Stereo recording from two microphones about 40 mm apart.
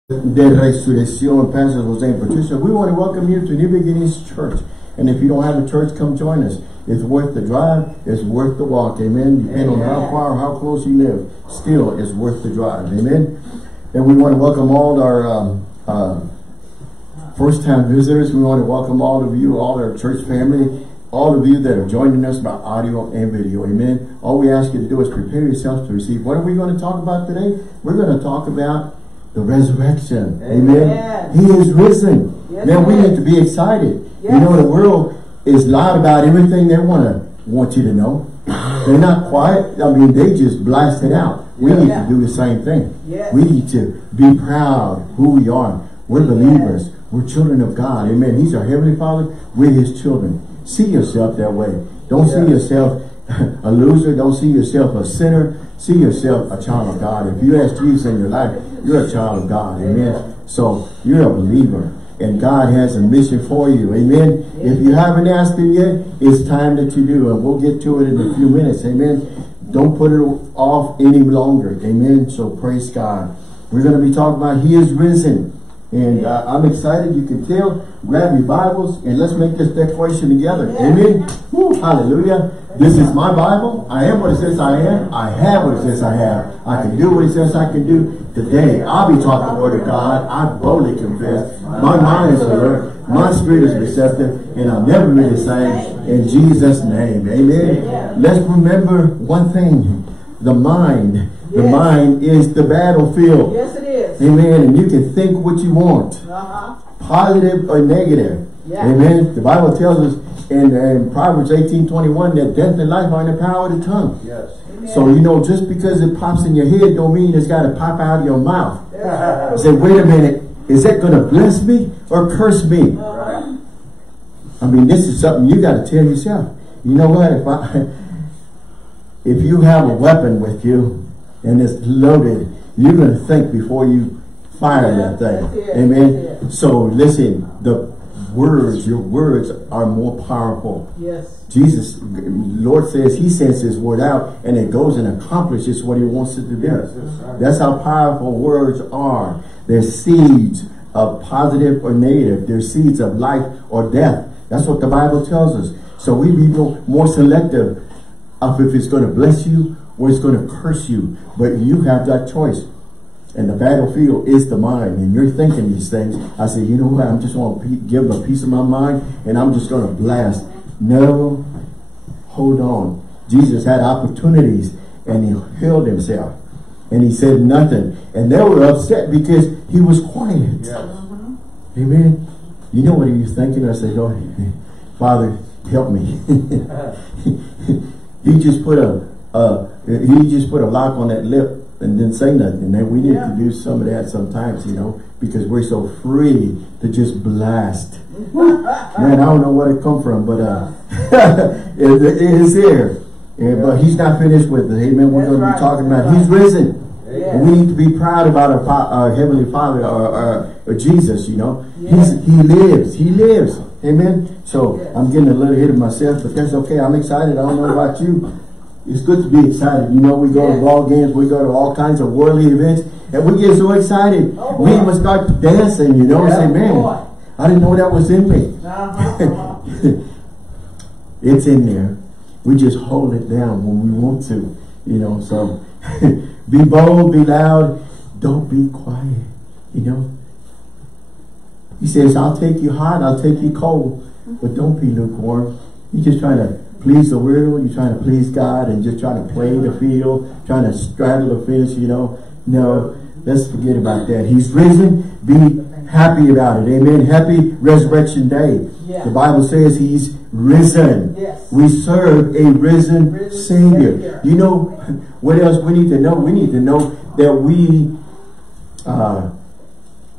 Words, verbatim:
de Resurrección, Pastor Jose and Patricia, we want to welcome you to New Beginnings Church. And if you don't have a church, come join us. It's worth the drive. It's worth the walk. Amen. Depending on how far or how close you live, still it's worth the drive. Amen. And we want to welcome all our um, uh, first-time visitors. We want to welcome all of you, all our church family, all of you that are joining us by audio and video. Amen. All we ask you to do is prepare yourselves to receive. What are we going to talk about today? We're going to talk about the resurrection. Amen. Yes. He is risen. Yes, now we need to be excited. Yes. You know, the world is loud about everything they want to want you to know. They're not quiet. I mean, they just blast it out. We yeah. need to do the same thing. Yes. We need to be proud who we are. We're believers. Yes. We're children of God. Amen. He's our Heavenly Father. We're His children. See yourself that way. Don't yes. see yourself a loser. Don't see yourself a sinner. See yourself a child of God. If you ask Jesus in your life, you're a child of God. Amen. So you're a believer. And God has a mission for you. Amen. If you haven't asked Him yet, it's time that you do. And we'll get to it in a few minutes. Amen. Don't put it off any longer. Amen. So praise God. We're going to be talking about He is risen. And uh, I'm excited. You can tell. Grab your Bibles and let's make this declaration together. Amen. Woo, hallelujah. This is my Bible. I am what it says I am. I have what it says I have. I can do what it says I can do. Today, I'll be taught the word of God. I boldly confess. My mind is alert. My spirit is receptive. And I'll never be the same. In Jesus' name. Amen. Let's remember one thing. The mind. The yes. mind is the battlefield. Yes, it is. Amen. And you can think what you want. Uh-huh. Positive or negative. Yeah. Amen. The Bible tells us in, in Proverbs eighteen twenty-one that death and life are in the power of the tongue. Yes. Amen. So, you know, just because it pops in your head don't mean it's got to pop out of your mouth. Yeah. Say, wait a minute. Is that going to bless me or curse me? Uh-huh. I mean, this is something you got to tell yourself. You know what? If I, if you have a weapon with you and it's loaded, you're going to think before you fire yeah, that thing. Amen. So listen, the words, your words are more powerful. Yes. Jesus, Lord says He sends His word out and it goes and accomplishes what He wants it to do. Yes, right. That's how powerful words are. They're seeds of positive or negative. They're seeds of life or death. That's what the Bible tells us. So we be more, more selective of if it's going to bless you or it's going to curse you. But you have that choice. And the battlefield is the mind. And you're thinking these things. I say, you know what? I'm just going to give a piece of my mind and I'm just going to blast. No. Hold on. Jesus had opportunities and He healed Himself. And He said nothing. And they were upset because He was quiet. Yes. Amen. You know what He was thinking? I said, oh, Father, help me. He just put a uh, He just put a lock on that lip and didn't say nothing. And we need yeah. to do some of that sometimes, you know, because we're so free to just blast. Man, I don't know where it come from, but uh, it, it is here. Yeah, but He's not finished with it. Amen. We're That's going to be right. talking about That's He's right. risen. Yeah. And we need to be proud about our, our Heavenly Father, or, or, or Jesus, you know. Yeah. He's, he lives. He lives. Amen. So yeah. I'm getting a little ahead of myself, but that's okay. I'm excited. I don't know about you. It's good to be excited. You know, we go yeah. to ball games, we go to all kinds of worldly events, and we get so excited. Oh, we even start dancing, you know, yeah, and say, man, boy. I didn't know that was in me. Uh-huh. It's in there. We just hold it down when we want to, you know. So be bold, be loud, don't be quiet, you know. He says, I'll take you hot, I'll take you cold, but don't be lukewarm. You're just trying to please the world, you're trying to please God and just trying to play the field, trying to straddle the fence, you know. No, let's forget about that. He's risen. Be happy about it. Amen. Happy Resurrection Day. Yeah. The Bible says He's risen. Yes. We serve a risen, risen Savior. Savior. You know what else we need to know? We need to know that we uh,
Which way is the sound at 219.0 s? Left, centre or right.
Centre.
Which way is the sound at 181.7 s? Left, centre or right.
Centre.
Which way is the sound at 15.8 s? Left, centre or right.
Centre.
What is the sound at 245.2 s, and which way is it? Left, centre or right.
Speech, centre.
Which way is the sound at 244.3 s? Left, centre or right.
Centre.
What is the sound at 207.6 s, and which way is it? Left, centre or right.
Speech, centre.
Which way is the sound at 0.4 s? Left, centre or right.
Centre.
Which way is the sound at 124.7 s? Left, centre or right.
Centre.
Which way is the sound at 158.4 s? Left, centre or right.
Centre.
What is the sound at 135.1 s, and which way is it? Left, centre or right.
A man's voice, centre.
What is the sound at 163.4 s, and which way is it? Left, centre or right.
Speech, centre.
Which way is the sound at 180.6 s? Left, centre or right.
Centre.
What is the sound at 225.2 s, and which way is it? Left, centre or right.
A man's voice, centre.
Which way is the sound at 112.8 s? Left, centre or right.
Centre.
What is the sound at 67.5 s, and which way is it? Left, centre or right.
Speech, centre.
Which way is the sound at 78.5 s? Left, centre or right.
Centre.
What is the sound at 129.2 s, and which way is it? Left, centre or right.
A man's voice, centre.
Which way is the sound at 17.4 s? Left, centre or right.
Centre.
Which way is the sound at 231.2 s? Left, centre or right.
Centre.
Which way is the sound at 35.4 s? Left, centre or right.
Centre.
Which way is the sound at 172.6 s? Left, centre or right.
Centre.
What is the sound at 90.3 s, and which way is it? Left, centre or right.
A man's voice, centre.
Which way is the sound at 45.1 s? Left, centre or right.
Centre.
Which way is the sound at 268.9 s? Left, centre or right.
Centre.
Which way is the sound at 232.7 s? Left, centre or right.
Centre.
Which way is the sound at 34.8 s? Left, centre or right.
Centre.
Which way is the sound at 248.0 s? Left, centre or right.
Centre.